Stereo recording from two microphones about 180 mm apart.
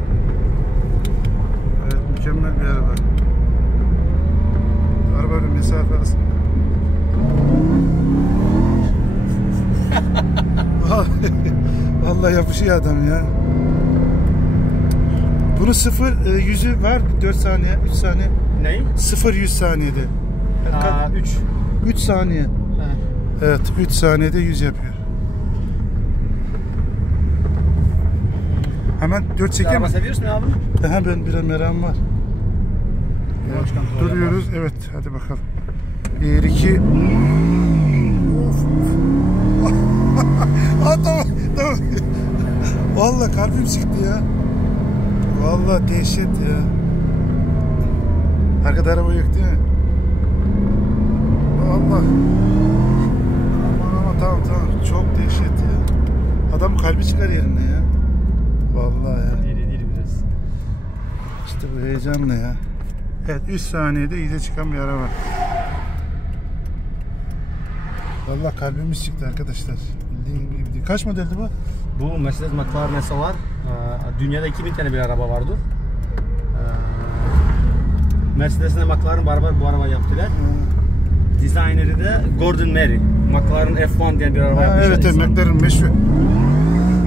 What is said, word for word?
Evet, mükemmel bir araba. Araba bir mesafe arasında. Vallahi yapışıyor adam ya. Bunun sıfır yüzü var dört saniye, üç saniye. Ne? sıfır yüz saniyede. Aa, üç. üç saniye. He. Evet, üç saniyede yüz yapıyor. Hemen dört çeker mi? Araba seviyorsun abi? Aha, ben biraz merakım var. Evet, duruyoruz. Evet, hadi bakalım. bir iki. Aa, tamam, tamam. Vallahi kalbim çıktı ya. Vallahi dehşet ya. Arkada araba yok değil mi? Allah. Aman aman, tamam tamam. Çok dehşet ya. Adam kalbi çıkar yerinde ya. Vallahi ya. Diri diri biraz. İşte bu heyecanla ya. Evet, üç saniyede iyice çıkan bir araba. Vallahi kalbimiz çıktı arkadaşlar. Bildiğin gibi değil. Kaç modeldi bu? Bu Mercedes McLaren S L R. Dünyada iki bin tane bir araba vardı. Mercedes'le McLaren beraber bu araba yaptılar. Hmm. Designeri de Gordon Murray. McLaren F bir diye bir araba yapmışlar. Evet, McLaren meşhur.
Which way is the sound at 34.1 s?
10° left (ahead or behind).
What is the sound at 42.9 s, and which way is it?
Speech, 60° left (ahead or behind).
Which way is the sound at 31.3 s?
70° left (ahead or behind).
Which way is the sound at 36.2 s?
20° left (ahead or behind).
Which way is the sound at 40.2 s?
10° left (ahead or behind).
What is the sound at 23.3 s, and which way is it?
Speech, 65° left (ahead or behind).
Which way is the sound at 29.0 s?
10° left (ahead or behind).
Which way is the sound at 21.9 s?
80° left.